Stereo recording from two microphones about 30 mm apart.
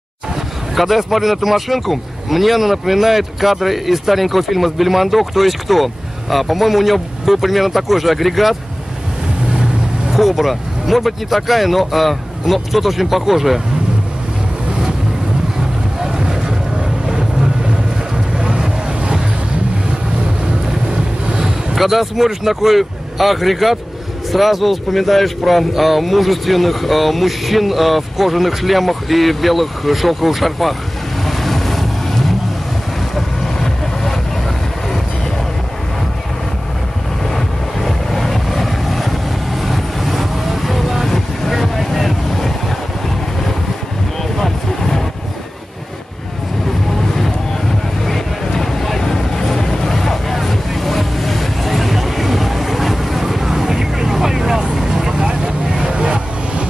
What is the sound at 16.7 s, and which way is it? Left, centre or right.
Vehicle, right.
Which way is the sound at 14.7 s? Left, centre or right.
Right.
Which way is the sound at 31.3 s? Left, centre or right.
Centre.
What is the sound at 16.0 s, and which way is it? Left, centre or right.
Boat, right.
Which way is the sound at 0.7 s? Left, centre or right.
Centre.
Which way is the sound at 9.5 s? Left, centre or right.
Right.